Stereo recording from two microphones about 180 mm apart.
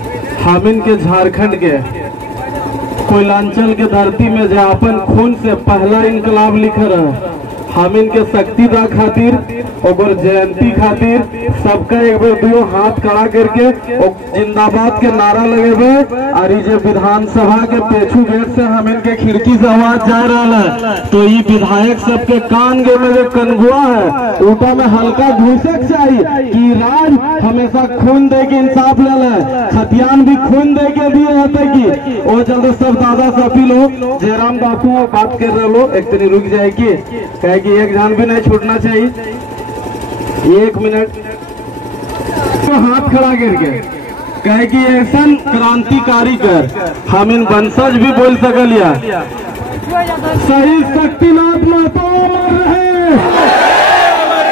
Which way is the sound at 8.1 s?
55° left (ahead or behind).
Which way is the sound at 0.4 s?
60° left (ahead or behind).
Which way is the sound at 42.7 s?
50° left (ahead or behind).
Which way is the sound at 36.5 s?
50° left (ahead or behind).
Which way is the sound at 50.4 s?
40° left (ahead or behind).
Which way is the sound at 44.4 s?
65° left (ahead or behind).